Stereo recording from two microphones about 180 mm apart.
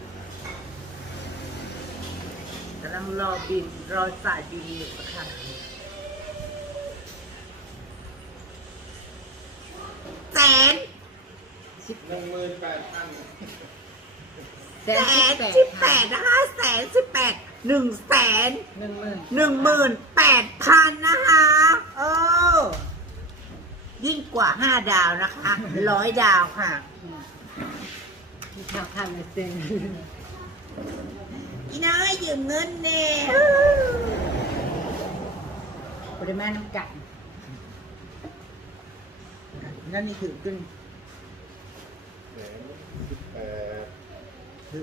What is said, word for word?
กำลังรอบินรอสายบินอยู่ค่ะแสนสิบหนึ่งหมื่นแปดพันแสนสิบแปดนะคะแสนสิบแปดหนึ่งแสนหนึ่งหมื่นหนึ่งหมื่นแปดพันนะคะเออยิ่งกว่าห้าดาวนะคะร้อยดาวค่ะมีทางทางเลยเซ็งอีน้อยยืมเงินเน่ปริมาณน้ำกัดนั่นนี่ถือขึ้น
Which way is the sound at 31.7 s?
20° right (ahead or behind).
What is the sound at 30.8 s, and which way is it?
Speech, 55° right (ahead or behind).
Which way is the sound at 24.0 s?
20° right (ahead or behind).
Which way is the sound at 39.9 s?
15° right (ahead or behind).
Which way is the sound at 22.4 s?
20° right (ahead or behind).